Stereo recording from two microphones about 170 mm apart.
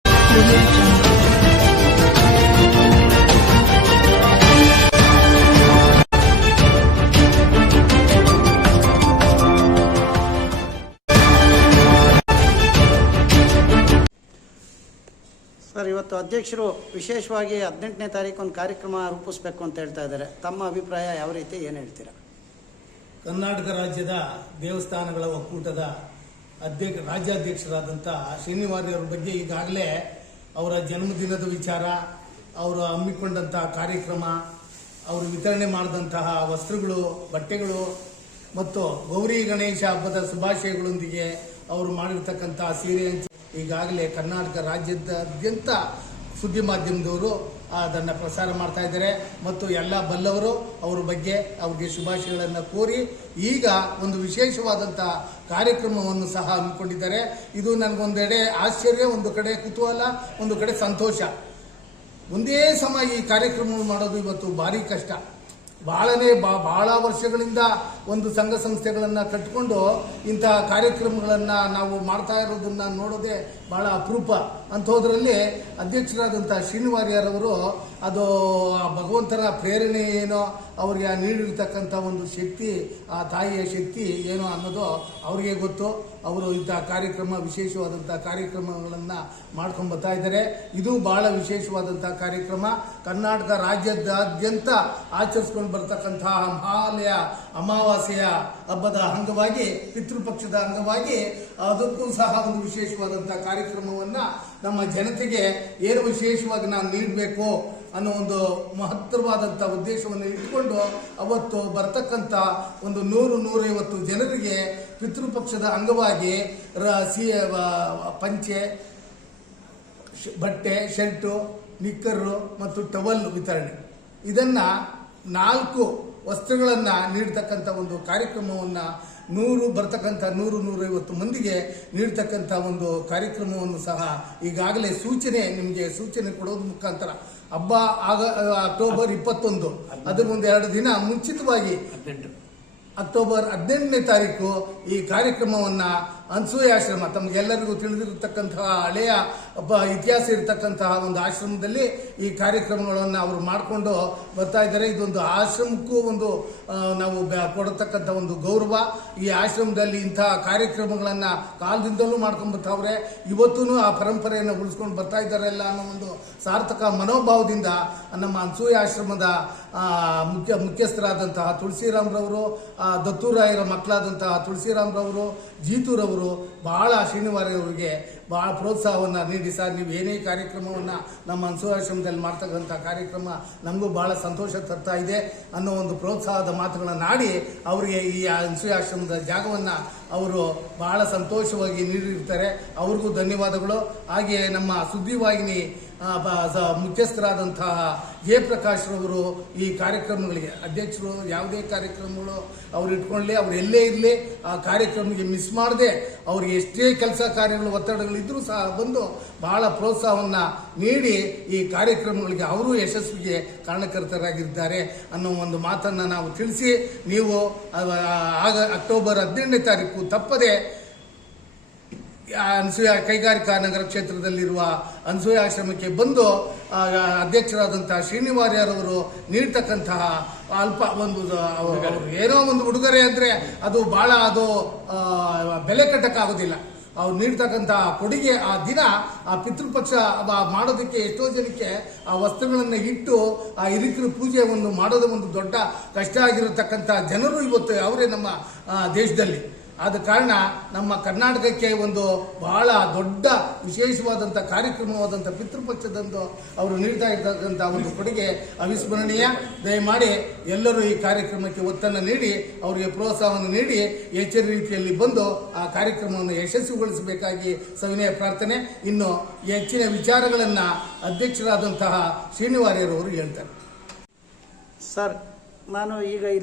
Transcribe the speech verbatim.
Sir, ಇವತ್ತು ಅಧ್ಯಕ್ಷರು ವಿಶೇಷವಾಗಿ ಹದಿನೆಂಟನೇ ತಾರೀಕು ಒಂದು ಕಾರ್ಯಕ್ರಮ ರೂಪಿಸಬೇಕು ಅಂತ ಹೇಳ್ತಾ ಇದ್ದಾರೆ. ತಮ್ಮ ಅಭಿಪ್ರಾಯ ಯಾವ ರೀತಿ, ಏನು ಹೇಳ್ತೀರಾ? ಕರ್ನಾಟಕ ರಾಜ್ಯದ ದೇವಸ್ಥಾನಗಳ ಒಕ್ಕೂಟದ ಅಧ್ಯಕ್ಷ ರಾಜ್ಯಾಧ್ಯಕ್ಷರಾದಂಥ ಶ್ರೀನಿವಾರಿಯವರ ಬಗ್ಗೆ ಈಗಾಗಲೇ ಅವರ ಜನ್ಮದಿನದ ವಿಚಾರ, ಅವರು ಹಮ್ಮಿಕೊಂಡಂತಹ ಕಾರ್ಯಕ್ರಮ, ಅವರು ವಿತರಣೆ ಮಾಡಿದಂತಹ ವಸ್ತ್ರಗಳು, ಬಟ್ಟೆಗಳು ಮತ್ತು ಗೌರಿ ಗಣೇಶ ಹಬ್ಬದ ಶುಭಾಶಯಗಳೊಂದಿಗೆ ಅವರು ಮಾಡಿರ್ತಕ್ಕಂಥ ಸೀರೆ ಹಂಚಿ ಈಗಾಗಲೇ ಕರ್ನಾಟಕ ರಾಜ್ಯದಾದ್ಯಂತ ಸುದ್ದಿ ಮಾಧ್ಯಮದವರು ಅದನ್ನು ಪ್ರಸಾರ ಮಾಡ್ತಾ ಇದ್ದಾರೆ ಮತ್ತು ಎಲ್ಲ ಬಲ್ಲವರು ಅವರ ಬಗ್ಗೆ ಅವ್ರಿಗೆ ಶುಭಾಶಯಗಳನ್ನು ಕೋರಿ ಈಗ ಒಂದು ವಿಶೇಷವಾದಂಥ ಕಾರ್ಯಕ್ರಮವನ್ನು ಸಹ ಹಮ್ಮಿಕೊಂಡಿದ್ದಾರೆ. ಇದು ನನಗೊಂದೆಡೆ ಆಶ್ಚರ್ಯ, ಒಂದು ಕಡೆ ಕುತೂಹಲ, ಒಂದು ಕಡೆ ಸಂತೋಷ. ಒಂದೇ ಸಮ ಈ ಕಾರ್ಯಕ್ರಮವನ್ನು ಮಾಡೋದು ಇವತ್ತು ಭಾರಿ ಕಷ್ಟ. ಬಹಳನೇ ಬಾ ಬಹಳ ವರ್ಷಗಳಿಂದ ಒಂದು ಸಂಘ ಸಂಸ್ಥೆಗಳನ್ನು ಕಟ್ಟಿಕೊಂಡು ಇಂತಹ ಕಾರ್ಯಕ್ರಮಗಳನ್ನು ನಾವು ಮಾಡ್ತಾ ಇರೋದನ್ನ ನೋಡೋದೇ ಬಹಳ ಅಪರೂಪ. ಅಂಥದ್ರಲ್ಲಿ ಅಧ್ಯಕ್ಷರಾದಂಥ ಶ್ರೀನಿವಾರಿಯರವರು ಅದು ಆ ಭಗವಂತನ ಪ್ರೇರಣೆ ಏನೋ, ಅವರಿಗೆ ನೀಡಿರ್ತಕ್ಕಂಥ ಒಂದು ಶಕ್ತಿ, ಆ ತಾಯಿಯ ಶಕ್ತಿ ಏನೋ ಅನ್ನೋದು ಅವರಿಗೆ ಗೊತ್ತು. ಅವರು ಇಂಥ ಕಾರ್ಯಕ್ರಮ, ವಿಶೇಷವಾದಂಥ ಕಾರ್ಯಕ್ರಮಗಳನ್ನು ಮಾಡ್ಕೊಂಡು ಬರ್ತಾ ಇದ್ದಾರೆ. ಇದು ಬಹಳ ವಿಶೇಷವಾದಂಥ ಕಾರ್ಯಕ್ರಮ. ಕರ್ನಾಟಕ ರಾಜ್ಯದಾದ್ಯಂತ ಆಚರಿಸ್ಕೊಂಡು ಬರ್ತಕ್ಕಂತಹ ಮಹಾಲಯ ಅಮಾವಾಸ್ಯೆಯ ಹಬ್ಬದ ಅಂಗವಾಗಿ, ಪಿತೃಪಕ್ಷದ ಅಂಗವಾಗಿ ಅದಕ್ಕೂ ಸಹ ಒಂದು ವಿಶೇಷವಾದಂಥ ಕಾರ್ಯಕ್ರಮವನ್ನ ನಮ್ಮ ಜನತೆಗೆ ಏನು ವಿಶೇಷವಾಗಿ ನಾವು ನೀಡಬೇಕು ಅನ್ನೋ ಒಂದು ಮಹತ್ತರವಾದಂಥ ಉದ್ದೇಶವನ್ನು ಇಟ್ಕೊಂಡು ಅವತ್ತು ಬರ್ತಕ್ಕಂಥ ಒಂದು ನೂರು ನೂರೈವತ್ತು ಜನರಿಗೆ ಪಿತೃಪಕ್ಷದ ಅಂಗವಾಗಿ ಸಿ ಪಂಚೆ, ಬಟ್ಟೆ, ಶರ್ಟು, ನಿಕ್ಕರು ಮತ್ತು ಟವಲ್ ವಿತರಣೆ, ಇದನ್ನ ನಾಲ್ಕು ವಸ್ತ್ರಗಳನ್ನು ನೀಡ್ತಕ್ಕಂಥ ಒಂದು ಕಾರ್ಯಕ್ರಮವನ್ನು ನೂರು ಬರ್ತಕ್ಕಂಥ ನೂರು ನೂರೈವತ್ತು ಮಂದಿಗೆ ನೀಡ್ತಕ್ಕಂಥ ಒಂದು ಕಾರ್ಯಕ್ರಮವನ್ನು ಸಹ ಈಗಾಗಲೇ ಸೂಚನೆ ನಿಮಗೆ ಸೂಚನೆ ಕೊಡೋದ್ರ ಮುಖಾಂತರ ಹಬ್ಬ ಆಗ ಅಕ್ಟೋಬರ್ ಇಪ್ಪತ್ತೊಂದು ಅದ್ರ ಒಂದು ಎರಡು ದಿನ ಮುಂಚಿತವಾಗಿ ಅಕ್ಟೋಬರ್ ಹದಿನೆಂಟನೇ ತಾರೀಕು ಈ ಕಾರ್ಯಕ್ರಮವನ್ನ ಅನ್ಸೂಯ ಆಶ್ರಮ, ತಮಗೆಲ್ಲರಿಗೂ ತಿಳಿದಿರತಕ್ಕಂತಹ ಹಳೆಯ ಇತಿಹಾಸ ಇರತಕ್ಕಂತಹ ಒಂದು ಆಶ್ರಮದಲ್ಲಿ ಈ ಕಾರ್ಯಕ್ರಮಗಳನ್ನು ಅವರು ಮಾಡಿಕೊಂಡು ಬರ್ತಾ ಇದ್ದಾರೆ. ಇದೊಂದು ಆಶ್ರಮಕ್ಕೂ ಒಂದು ನಾವು ಕೊಡತಕ್ಕಂಥ ಒಂದು ಗೌರವ. ಈ ಆಶ್ರಮದಲ್ಲಿ ಇಂತಹ ಕಾರ್ಯಕ್ರಮಗಳನ್ನು ಕಾಲದಿಂದಲೂ ಮಾಡ್ಕೊಂಡು ಬರ್ತಾವ್ರೆ. ಇವತ್ತೂ ಆ ಪರಂಪರೆಯನ್ನು ಉಳಿಸ್ಕೊಂಡು ಬರ್ತಾ ಇದ್ದಾರಲ್ಲ ಅನ್ನೋ ಒಂದು ಸಾರ್ಥಕ ಮನೋಭಾವದಿಂದ ನಮ್ಮ ಅನ್ಸೂಯ ಆಶ್ರಮದ ಮುಖ್ಯ ಮುಖ್ಯಸ್ಥರಾದಂತಹ ತುಳಸಿರಾಮ್ರವರು, ದತ್ತೂರಾಯರ ಮಕ್ಕಳಾದಂತಹ ತುಳಸಿರಾಮ್ರವರು, ಜೀತೂರವರು ಬಹಳ ಶ್ರೀನಿವಾರಿಯವರಿಗೆ ಬಹಳ ಪ್ರೋತ್ಸಾಹವನ್ನು ನೀಡಿ, ಸರ್ ನೀವು ಏನೇ ಕಾರ್ಯಕ್ರಮವನ್ನು ನಮ್ಮ ಅನ್ಸೂಯಾಶ್ರಮದಲ್ಲಿ ಮಾಡ್ತಕ್ಕಂಥ ಕಾರ್ಯಕ್ರಮ ನಮಗೂ ಬಹಳ ಸಂತೋಷ ತರ್ತಾ ಇದೆ ಅನ್ನೋ ಒಂದು ಪ್ರೋತ್ಸಾಹದ ಮಾತುಗಳನ್ನು ಆಡಿ ಅವರಿಗೆ ಈ ಅನ್ಸೂಯಾಶ್ರಮದ ಜಾಗವನ್ನು ಅವರು ಬಹಳ ಸಂತೋಷವಾಗಿ ನೀಡಿರ್ತಾರೆ. ಅವ್ರಿಗೂ ಧನ್ಯವಾದಗಳು. ಹಾಗೆ ನಮ್ಮ ಸುದ್ದಿವಾಹಿನಿ ಮುಖ್ಯಸ್ಥರಾದಂತಹ ಜಯಪ್ರಕಾಶ್ ರವರು ಈ ಕಾರ್ಯಕ್ರಮಗಳಿಗೆ ಅಧ್ಯಕ್ಷರು, ಯಾವುದೇ ಕಾರ್ಯಕ್ರಮಗಳು ಅವ್ರು ಇಟ್ಕೊಳ್ಳಿ, ಅವ್ರು ಎಲ್ಲೇ ಇರಲಿ ಆ ಕಾರ್ಯಕ್ರಮಕ್ಕೆ ಮಿಸ್ ಮಾಡದೆ ಅವ್ರಿಗೆ ಎಷ್ಟೇ ಕೆಲಸ ಕಾರ್ಯಗಳು ಒತ್ತಡಗಳಿದ್ರೂ ಸಹ ಬಂದು ಬಹಳ ಪ್ರೋತ್ಸಾಹವನ್ನು ನೀಡಿ ಈ ಕಾರ್ಯಕ್ರಮಗಳಿಗೆ ಅವರು ಯಶಸ್ವಿಗೆ ಕಾರಣಕರ್ತರಾಗಿದ್ದಾರೆ ಅನ್ನೋ ಒಂದು ಮಾತನ್ನು ನಾವು ತಿಳಿಸಿ, ನೀವು ಆಗ ಅಕ್ಟೋಬರ್ ಹದಿನೆಂಟನೇ ತಾರೀಕು ತಪ್ಪದೆ ಅನ್ಸೂಯ ಕೈಗಾರಿಕಾ ನಗರ ಕ್ಷೇತ್ರದಲ್ಲಿರುವ ಅನ್ಸೂಯ ಆಶ್ರಮಕ್ಕೆ ಬಂದು ಅಧ್ಯಕ್ಷರಾದಂತಹ ಶ್ರೀನಿವಾರಿಯರವರು ನೀಡ್ತಕ್ಕಂತಹ ಅಲ್ಪ ಒಂದು ಏನೋ ಒಂದು ಉಡುಗೊರೆ ಅಂದರೆ ಅದು ಬಹಳ ಅದು ಬೆಲೆ ಕಟ್ಟಕ್ಕಾಗೋದಿಲ್ಲ. ಅವ್ರು ನೀಡ್ತಕ್ಕಂಥ ಕೊಡುಗೆ ಆ ದಿನ ಆ ಪಿತೃಪಕ್ಷ ಮಾಡೋದಕ್ಕೆ ಎಷ್ಟೋ ಜನಕ್ಕೆ ಆ ವಸ್ತ್ರಗಳನ್ನು ಇಟ್ಟು ಆ ಹಿರಿಕರು ಪೂಜೆ ಒಂದು ಮಾಡೋದು ಒಂದು ದೊಡ್ಡ ಕಷ್ಟ ಆಗಿರತಕ್ಕಂಥ ಜನರು ಇವತ್ತು ಅವರೇ ನಮ್ಮ ದೇಶದಲ್ಲಿ. ಆದ ಕಾರಣ ನಮ್ಮ ಕರ್ನಾಟಕಕ್ಕೆ ಒಂದು ಬಹಳ ದೊಡ್ಡ ವಿಶೇಷವಾದಂಥ ಕಾರ್ಯಕ್ರಮವಾದಂಥ ಪಿತೃಪಕ್ಷದಂದು ಅವರು ನೀಡ್ತಾ ಇರ್ತಕ್ಕಂಥ ಒಂದು ಕೊಡುಗೆ ಅವಿಸ್ಮರಣೀಯ. ದಯಮಾಡಿ ಎಲ್ಲರೂ ಈ ಕಾರ್ಯಕ್ರಮಕ್ಕೆ ಒತ್ತನ್ನು ನೀಡಿ ಅವರಿಗೆ ಪ್ರೋತ್ಸಾಹವನ್ನು ನೀಡಿ ಎಚ್ಚರ ರೀತಿಯಲ್ಲಿ ಬಂದು ಆ ಕಾರ್ಯಕ್ರಮವನ್ನು ಯಶಸ್ವಿಗೊಳಿಸಬೇಕಾಗಿ ಸವಿನಯ ಪ್ರಾರ್ಥನೆ. ಇನ್ನು ಹೆಚ್ಚಿನ ವಿಚಾರಗಳನ್ನು ಅಧ್ಯಕ್ಷರಾದಂತಹ ಶ್ರೀನಿವಾರಿಯರವರು ಹೇಳ್ತಾರೆ. ಸರ್, ನಾನು ಈಗ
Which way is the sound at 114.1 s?
30° right (ahead or behind).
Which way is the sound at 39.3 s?
30° right (ahead or behind).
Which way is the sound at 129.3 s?
40° right (ahead or behind).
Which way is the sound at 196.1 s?
30° right (ahead or behind).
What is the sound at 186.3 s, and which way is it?
A man's voice, 20° right (ahead or behind).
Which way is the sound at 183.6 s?
25° right (ahead or behind).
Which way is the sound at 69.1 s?
30° right (ahead or behind).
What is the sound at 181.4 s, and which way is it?
A man's voice, 35° right (ahead or behind).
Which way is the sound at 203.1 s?
35° right (ahead or behind).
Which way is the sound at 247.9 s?
35° right (ahead or behind).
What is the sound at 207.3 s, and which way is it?
A man's voice, 30° right (ahead or behind).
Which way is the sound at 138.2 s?
30° right (ahead or behind).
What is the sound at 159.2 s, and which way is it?
A man's voice, 30° right (ahead or behind).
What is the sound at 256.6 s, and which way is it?
A man's voice, 25° right (ahead or behind).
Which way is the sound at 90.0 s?
30° right (ahead or behind).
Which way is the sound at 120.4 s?
25° right (ahead or behind).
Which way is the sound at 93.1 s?
20° right (ahead or behind).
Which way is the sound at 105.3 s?
30° right (ahead or behind).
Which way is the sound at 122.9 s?
25° right (ahead or behind).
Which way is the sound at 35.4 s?
35° right (ahead or behind).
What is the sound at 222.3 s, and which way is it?
A man's voice, 30° right (ahead or behind).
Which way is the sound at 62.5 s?
35° right (ahead or behind).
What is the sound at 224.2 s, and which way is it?
A man's voice, 30° right (ahead or behind).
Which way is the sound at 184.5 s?
25° right (ahead or behind).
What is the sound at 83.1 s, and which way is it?
A man's voice, 30° right (ahead or behind).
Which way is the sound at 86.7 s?
30° right (ahead or behind).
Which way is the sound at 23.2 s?
30° right (ahead or behind).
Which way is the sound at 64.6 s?
30° right (ahead or behind).